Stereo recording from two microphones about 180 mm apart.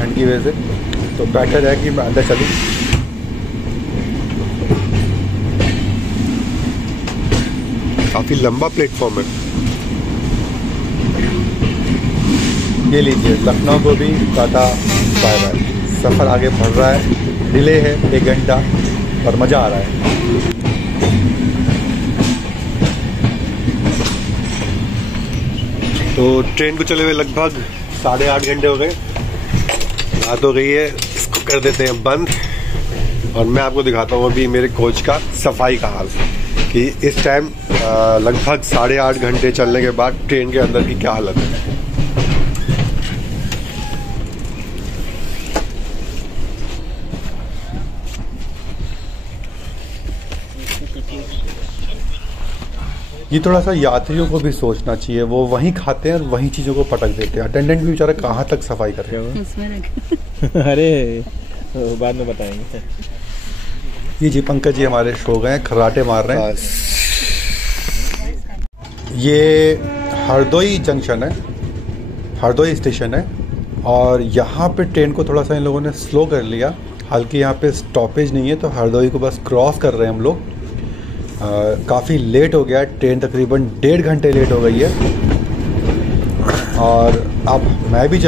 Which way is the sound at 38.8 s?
Centre (ahead or behind).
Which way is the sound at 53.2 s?
Centre (ahead or behind).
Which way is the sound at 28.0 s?
20° right (ahead or behind).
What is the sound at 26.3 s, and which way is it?
Speech, 5° right (ahead or behind).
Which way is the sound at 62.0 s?
40° left (ahead or behind).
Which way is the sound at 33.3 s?
Centre (ahead or behind).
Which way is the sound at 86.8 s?
30° right (ahead or behind).